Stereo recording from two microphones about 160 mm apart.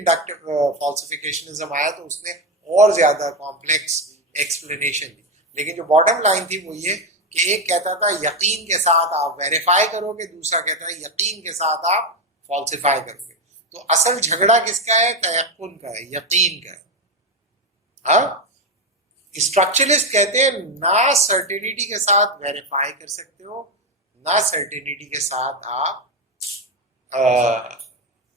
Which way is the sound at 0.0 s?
45° right (ahead or behind).